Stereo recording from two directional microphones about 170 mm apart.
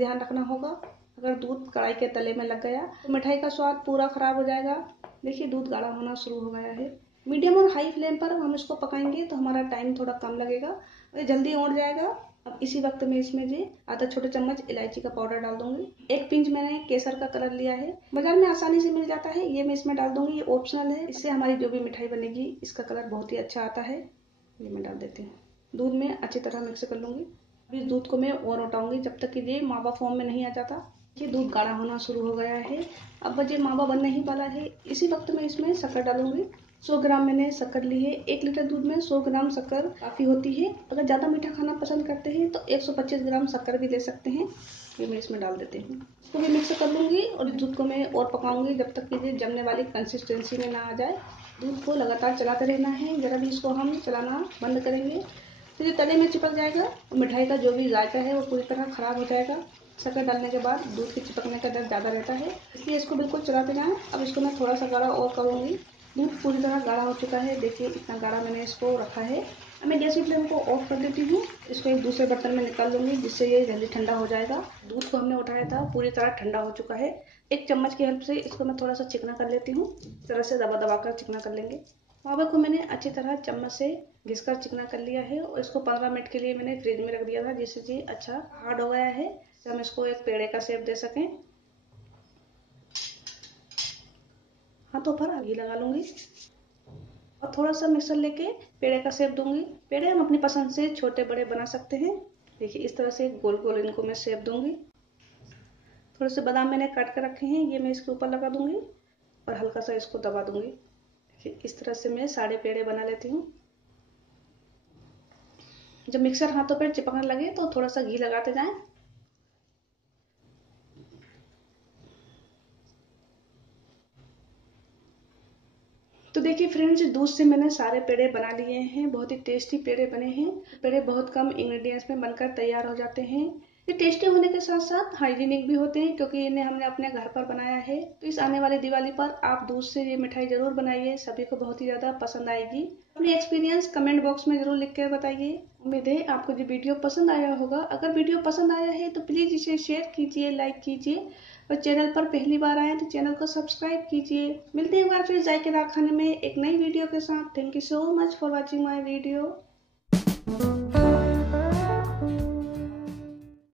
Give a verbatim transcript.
ध्यान रखना होगा। अगर दूध कढ़ाई के तले में लग गया तो मिठाई का स्वाद पूरा खराब हो जाएगा। देखिए दूध गाढ़ा होना शुरू हो गया है। मीडियम और हाई फ्लेम पर हम इसको पकाएंगे तो हमारा टाइम थोड़ा कम लगेगा, ये जल्दी उड़ जाएगा। अब इसी वक्त में इसमें जी आधा छोटे चम्मच इलायची का पाउडर डाल दूंगी। एक पिंच मैंने केसर का कलर लिया है, बाजार में आसानी से मिल जाता है, ये मैं इसमें डाल दूंगी। ये ऑप्शनल है, इससे हमारी जो भी मिठाई बनेगी इसका कलर बहुत ही अच्छा आता है। ये मैं डाल देती हूँ। दूध में अच्छी तरह मिक्स कर लूंगी। अब इस दूध को मैं और उठाऊंगी जब तक कि ये मावा फॉर्म में नहीं आ जाता। ये दूध गाढ़ा होना शुरू हो गया है, अब ये मावा बनने ही वाला है। इसी वक्त में इसमें शक्कर डालूंगी। सौ ग्राम मैंने शक्कर ली है। एक लीटर दूध में सौ ग्राम शक्कर काफ़ी होती है। अगर ज़्यादा मीठा खाना पसंद करते हैं तो एक सौ पच्चीस ग्राम शक्कर भी ले सकते हैं। ये मैं इसमें डाल देती हूँ। इसको भी मिक्स कर लूँगी और दूध को मैं और पकाऊंगी जब तक कि ये जमने वाली कंसिस्टेंसी में ना आ जाए। दूध को लगातार चलाते रहना है, ज़रा भी इसको हम चलाना बंद करेंगे तो ये तले में चिपक जाएगा और मिठाई का जो भी जायका है वो पूरी तरह ख़राब हो जाएगा। शक्कर डालने के बाद दूध के चिपकने का डर ज़्यादा रहता है, इसलिए इसको बिल्कुल चलाते जाएं। अब इसको मैं थोड़ा सा गाढ़ा और करूँगी। दूध पूरी तरह गाढ़ा हो चुका है, देखिए इतना गाढ़ा मैंने इसको रखा है। अब मैं गैस की फ्लेम को ऑफ कर देती हूँ। इसको एक दूसरे बर्तन में निकाल लूँगी जिससे ये जल्दी ठंडा हो जाएगा। दूध को हमने उठाया था, पूरी तरह ठंडा हो चुका है। एक चम्मच की हेल्प से इसको मैं थोड़ा सा चिकना कर लेती हूँ। इस तरह से दबा दबा कर चिकना कर लेंगे। मावा को मैंने अच्छी तरह चम्मच से घिसकर चिकना कर लिया है और इसको पंद्रह मिनट के लिए मैंने फ्रिज में रख दिया था, जिससे जी अच्छा हार्ड हो गया है, हम इसको एक पेड़े का शेप दे सकें। हाथों पर घी लगा लूंगी और थोड़ा सा मिक्सर लेके पेड़े का शेप दूंगी। पेड़े हम अपनी पसंद से छोटे बड़े बना सकते हैं। देखिए इस तरह से गोल गोल इनको मैं शेप दूंगी। थोड़े से बादाम मैंने काट कर रखे हैं, ये मैं इसके ऊपर लगा दूंगी और हल्का सा इसको दबा दूंगी। इस तरह से मैं सारे पेड़े बना लेती हूँ। जब मिक्सर हाथों पर चिपकने लगे तो थोड़ा सा घी लगाते जाएं। तो देखिए फ्रेंड्स, दूध से मैंने सारे पेड़े बना लिए हैं। बहुत ही टेस्टी पेड़े बने हैं। पेड़े बहुत कम इंग्रेडिएंट्स में बनकर तैयार हो जाते हैं। ये टेस्टी होने के साथ साथ हाइजीनिक भी होते हैं क्योंकि इन्हें हमने अपने घर पर बनाया है। तो इस आने वाली दिवाली पर आप दूध से ये मिठाई जरूर बनाइए, सभी को बहुत ही ज़्यादा पसंद आएगी। अपने एक्सपीरियंस कमेंट बॉक्स में जरूर लिख कर बताइए। उम्मीद है आपको ये वीडियो पसंद आया होगा। अगर वीडियो पसंद आया है तो प्लीज़ इसे शेयर कीजिए, लाइक कीजिए और चैनल पर पहली बार आए तो चैनल को सब्सक्राइब कीजिए। मिलते हैं एक बार फिर जायकेदार खाने में एक नई वीडियो के साथ। Thank you so much for watching my video.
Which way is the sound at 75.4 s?
55° right (ahead or behind).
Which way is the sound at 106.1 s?
55° right (ahead or behind).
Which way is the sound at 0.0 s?
30° right (ahead or behind).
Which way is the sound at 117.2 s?
50° right (ahead or behind).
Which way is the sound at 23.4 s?
35° right (ahead or behind).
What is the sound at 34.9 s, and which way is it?
Speech, 35° right (ahead or behind).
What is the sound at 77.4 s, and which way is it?
A woman's voice, 55° right (ahead or behind).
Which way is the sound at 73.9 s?
35° right (ahead or behind).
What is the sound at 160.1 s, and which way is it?
Music, centre (ahead or behind).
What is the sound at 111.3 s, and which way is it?
Speech, 50° right (ahead or behind).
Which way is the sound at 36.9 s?
40° right (ahead or behind).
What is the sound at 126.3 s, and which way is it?
A woman's voice, 50° right (ahead or behind).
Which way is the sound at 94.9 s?
55° right (ahead or behind).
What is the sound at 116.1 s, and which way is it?
Speech, 50° right (ahead or behind).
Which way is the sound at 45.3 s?
40° right (ahead or behind).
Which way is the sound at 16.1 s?
30° right (ahead or behind).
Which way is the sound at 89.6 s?
50° right (ahead or behind).